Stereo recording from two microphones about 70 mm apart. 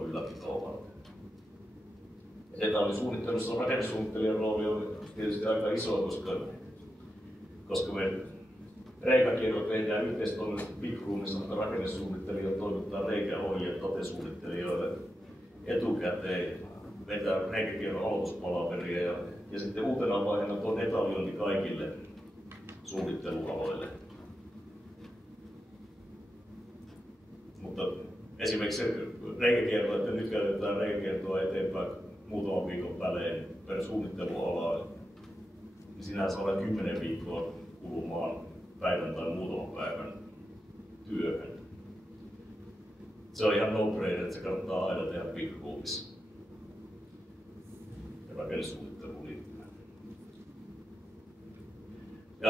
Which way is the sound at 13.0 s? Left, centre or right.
Centre.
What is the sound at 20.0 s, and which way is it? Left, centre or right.
A man's voice, left.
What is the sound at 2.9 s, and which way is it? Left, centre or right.
A man's voice, left.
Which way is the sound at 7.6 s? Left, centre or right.
Centre.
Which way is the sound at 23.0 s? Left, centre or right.
Centre.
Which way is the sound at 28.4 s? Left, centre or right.
Centre.